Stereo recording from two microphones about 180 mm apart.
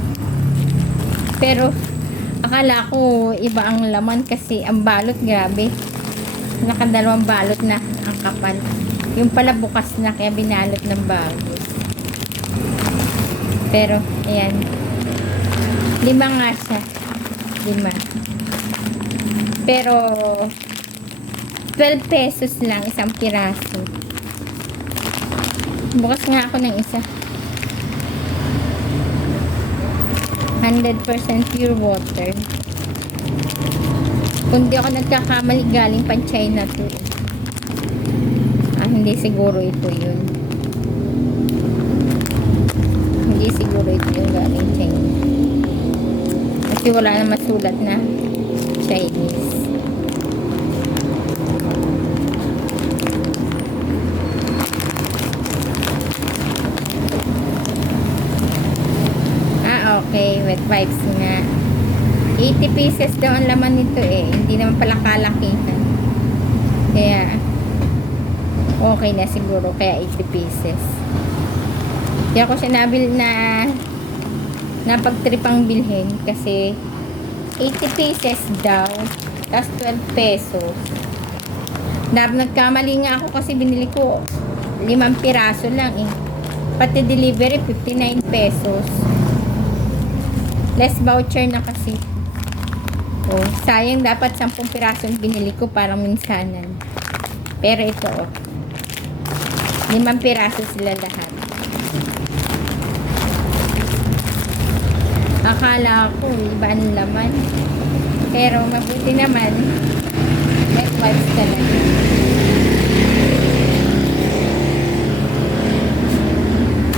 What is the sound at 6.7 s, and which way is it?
Speech, 65° left (ahead or behind).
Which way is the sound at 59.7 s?
60° left (ahead or behind).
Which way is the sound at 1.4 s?
60° left (ahead or behind).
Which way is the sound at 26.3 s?
60° left (ahead or behind).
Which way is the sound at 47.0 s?
60° left (ahead or behind).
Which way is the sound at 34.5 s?
60° left (ahead or behind).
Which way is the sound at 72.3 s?
60° left (ahead or behind).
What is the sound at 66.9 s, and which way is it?
Speech, 60° left (ahead or behind).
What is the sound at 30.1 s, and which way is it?
Speech, 60° left (ahead or behind).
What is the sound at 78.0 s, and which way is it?
A woman's voice, 60° left (ahead or behind).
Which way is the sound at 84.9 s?
60° left (ahead or behind).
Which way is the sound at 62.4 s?
60° left (ahead or behind).